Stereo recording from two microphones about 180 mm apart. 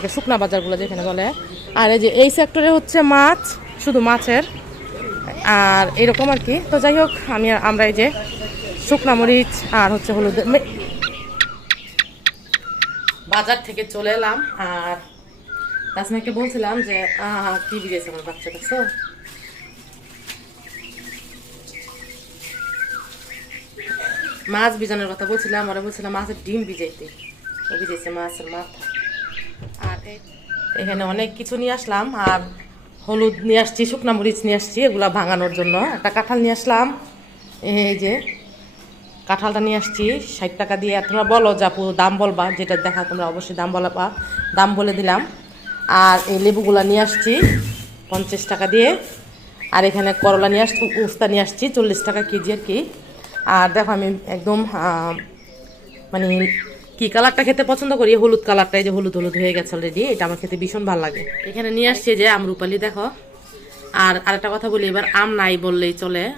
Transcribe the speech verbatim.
শুকনা বাজারগুলো যেখানে বলে। আর এই যে এই সেক্টরে হচ্ছে মাছ, শুধু মাছের আর এরকম আর কি। তো যাই হোক, আমি আমরা এই যে শুকনা মরিচ আর হচ্ছে হলুদ বাজার থেকে চলে এলাম। আর তাসমিয়াকে বলছিলাম যে কি দিয়েছে আমার বাচ্চা কাছে, মাছ ভিজানোর কথা বলছিলাম, ওরা বলছিলাম মাছের ডিম ভিজাইতে, ও ভিজাইছে মাছের মাথা। আর এখানে অনেক কিছু নিয়ে আসলাম। আর হলুদ নিয়ে আসছি, শুকনা মরিচ নিয়ে আসছি, এগুলা ভাঙানোর জন্য। একটা কাঁঠাল নিয়ে আসলাম, এই যে কাঁঠালটা নিয়ে আসছি ষাট টাকা দিয়ে। তোমরা বলো যা পুরো দাম বলবা, যেটা দেখা তোমরা অবশ্যই দাম বলবা, দাম বলে দিলাম। আর এই লেবুগুলা নিয়ে আসছি পঞ্চাশ টাকা দিয়ে। আর এখানে করলা নিয়ে আসছি, উস্তা নিয়ে আসছি চল্লিশ টাকা কেজি আর কি। আর দেখো আমি একদম মানে কি কালারটা খেতে পছন্দ করি, হলুদ কালারটা, এই যে হলুদ হলুদ হয়ে গেছে অলরেডি, এটা আমার খেতে ভীষণ ভালো লাগে। এখানে নিয়ে আসছি যে আমরুপালি, দেখো। আর আরেকটা কথা বলি, এবার আম নাই বললেই চলে।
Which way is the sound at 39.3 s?
5° left (ahead or behind).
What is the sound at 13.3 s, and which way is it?
A woman's voice, centre (ahead or behind).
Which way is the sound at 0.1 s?
20° left (ahead or behind).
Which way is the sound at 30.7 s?
10° left (ahead or behind).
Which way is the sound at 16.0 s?
5° left (ahead or behind).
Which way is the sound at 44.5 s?
15° left (ahead or behind).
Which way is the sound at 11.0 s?
30° right (ahead or behind).